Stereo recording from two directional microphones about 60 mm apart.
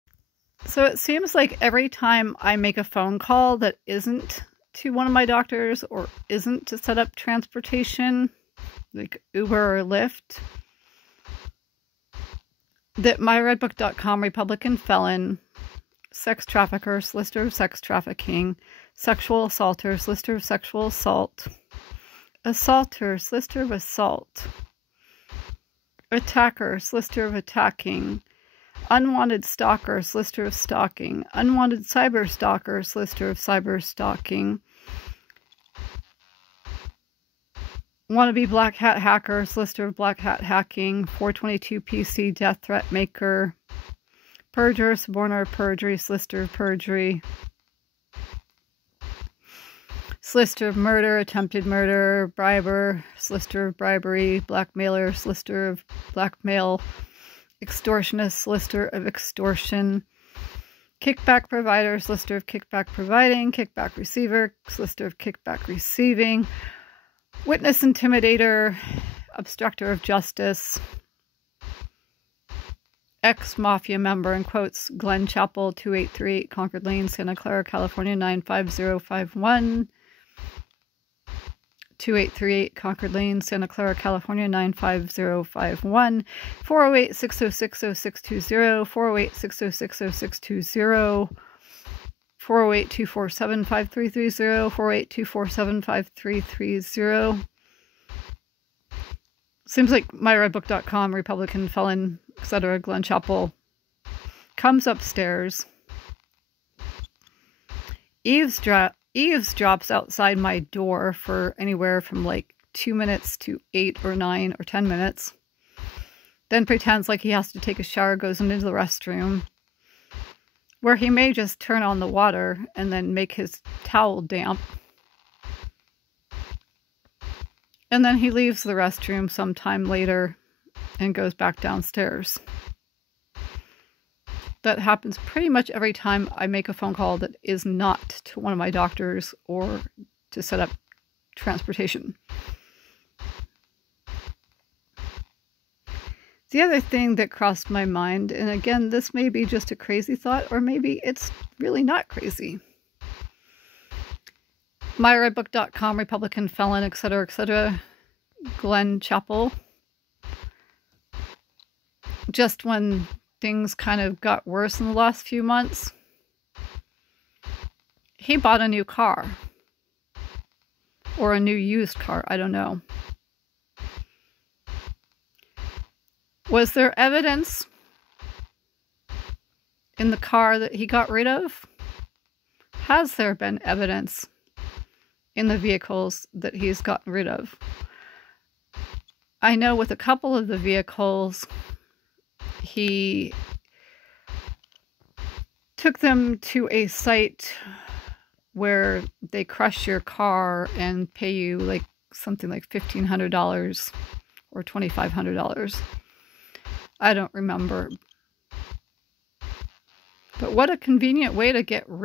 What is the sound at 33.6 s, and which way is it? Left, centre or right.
Speech, left.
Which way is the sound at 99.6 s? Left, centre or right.
Centre.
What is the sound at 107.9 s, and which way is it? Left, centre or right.
Speech, left.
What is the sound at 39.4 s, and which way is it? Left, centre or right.
Speech, left.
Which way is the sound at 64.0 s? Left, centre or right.
Left.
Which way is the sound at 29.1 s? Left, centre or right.
Left.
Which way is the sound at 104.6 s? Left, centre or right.
Left.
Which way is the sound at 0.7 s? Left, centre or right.
Left.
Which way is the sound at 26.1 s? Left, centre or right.
Left.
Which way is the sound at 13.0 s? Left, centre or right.
Centre.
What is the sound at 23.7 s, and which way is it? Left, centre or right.
Speech, left.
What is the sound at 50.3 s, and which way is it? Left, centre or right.
Speech, centre.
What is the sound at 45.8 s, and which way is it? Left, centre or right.
Speech, left.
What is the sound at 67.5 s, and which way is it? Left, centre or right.
Speech, left.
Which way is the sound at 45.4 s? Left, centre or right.
Left.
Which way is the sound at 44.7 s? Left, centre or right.
Left.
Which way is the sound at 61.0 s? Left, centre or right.
Left.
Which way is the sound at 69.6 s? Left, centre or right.
Left.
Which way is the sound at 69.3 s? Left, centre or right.
Centre.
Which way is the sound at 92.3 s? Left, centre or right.
Left.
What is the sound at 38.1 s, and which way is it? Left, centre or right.
Speech, left.